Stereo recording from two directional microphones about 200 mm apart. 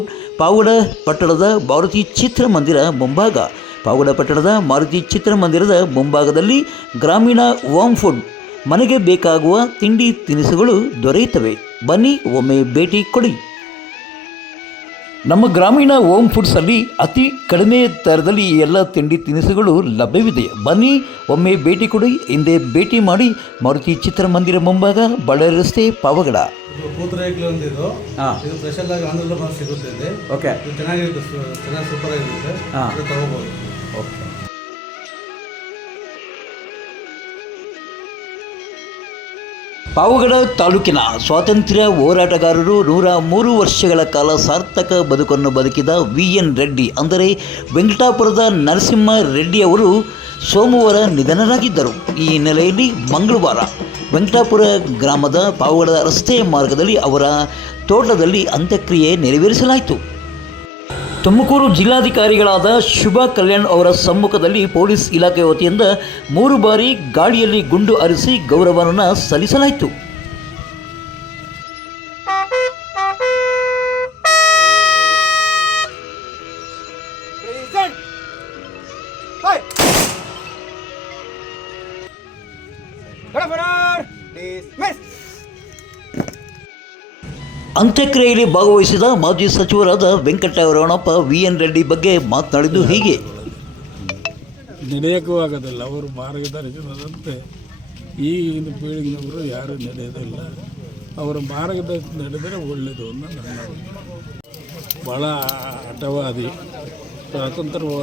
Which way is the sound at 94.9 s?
25° right (ahead or behind).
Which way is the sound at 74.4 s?
Centre (ahead or behind).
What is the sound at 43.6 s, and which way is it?
Speech, 25° left (ahead or behind).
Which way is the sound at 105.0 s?
25° right (ahead or behind).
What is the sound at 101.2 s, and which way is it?
A man's voice, 25° right (ahead or behind).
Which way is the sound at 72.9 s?
Centre (ahead or behind).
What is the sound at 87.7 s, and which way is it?
Speech, 30° left (ahead or behind).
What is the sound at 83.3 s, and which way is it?
Music, 5° left (ahead or behind).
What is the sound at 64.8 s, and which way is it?
Speech, 20° left (ahead or behind).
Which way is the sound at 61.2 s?
25° left (ahead or behind).